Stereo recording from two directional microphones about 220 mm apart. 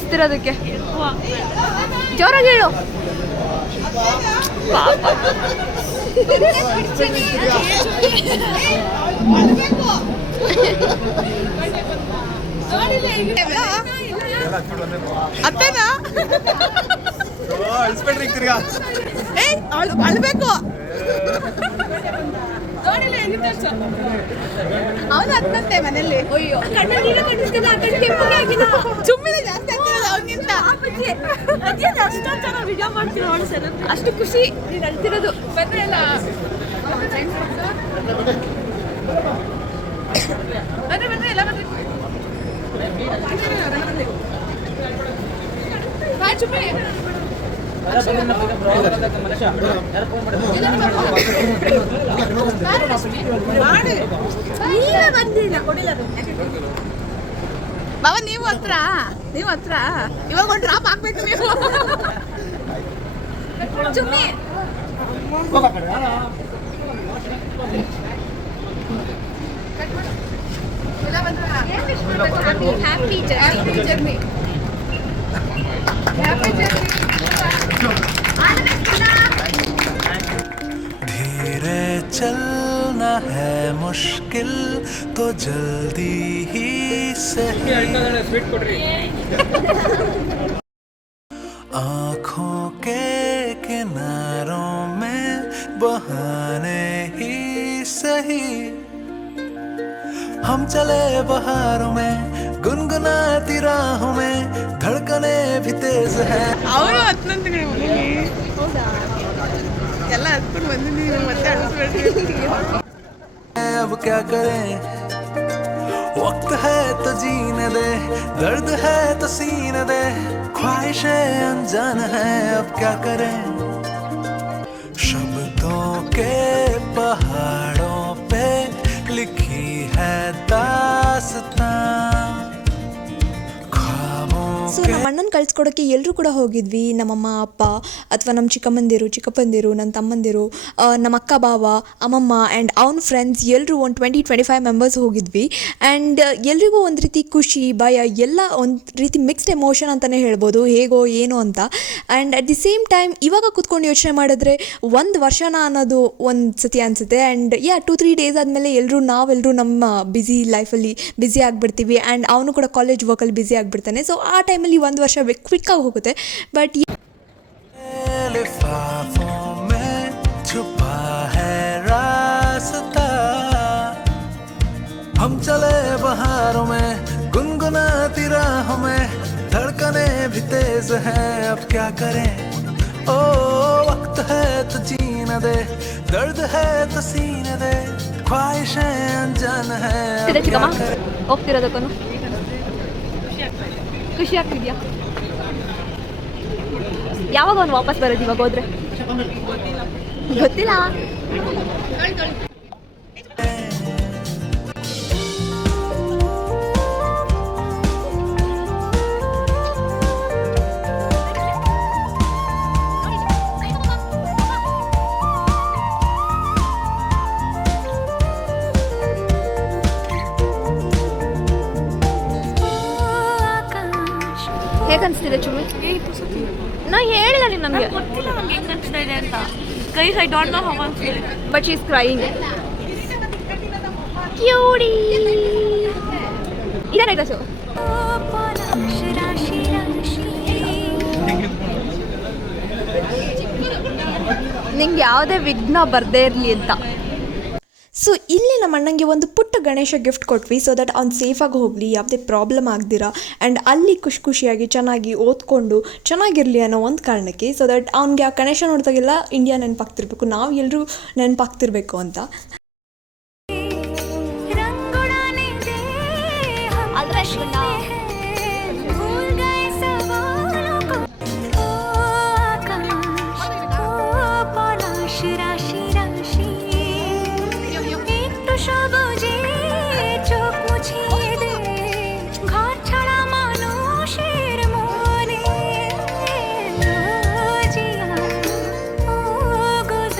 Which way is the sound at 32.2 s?
5° left (ahead or behind).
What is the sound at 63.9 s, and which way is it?
Speech, 50° left (ahead or behind).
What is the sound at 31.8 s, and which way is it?
Speech, 15° right (ahead or behind).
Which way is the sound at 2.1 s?
10° right (ahead or behind).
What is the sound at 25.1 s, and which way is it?
Speech, 10° left (ahead or behind).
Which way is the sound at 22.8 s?
25° left (ahead or behind).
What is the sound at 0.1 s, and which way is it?
Speech, 5° right (ahead or behind).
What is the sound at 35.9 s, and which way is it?
Speech, 20° left (ahead or behind).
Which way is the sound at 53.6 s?
35° left (ahead or behind).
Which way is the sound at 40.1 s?
35° left (ahead or behind).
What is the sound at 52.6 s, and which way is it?
Speech, 10° left (ahead or behind).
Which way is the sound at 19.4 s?
5° left (ahead or behind).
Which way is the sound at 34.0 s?
50° left (ahead or behind).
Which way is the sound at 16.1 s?
10° left (ahead or behind).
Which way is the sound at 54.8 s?
50° right (ahead or behind).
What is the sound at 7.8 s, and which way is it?
Speech, 25° right (ahead or behind).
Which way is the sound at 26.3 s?
35° left (ahead or behind).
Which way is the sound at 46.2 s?
20° left (ahead or behind).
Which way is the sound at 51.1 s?
50° right (ahead or behind).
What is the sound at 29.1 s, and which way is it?
Speech, 5° left (ahead or behind).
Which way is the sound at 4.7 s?
5° right (ahead or behind).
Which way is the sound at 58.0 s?
Centre (ahead or behind).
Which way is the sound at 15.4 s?
5° right (ahead or behind).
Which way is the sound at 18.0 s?
10° right (ahead or behind).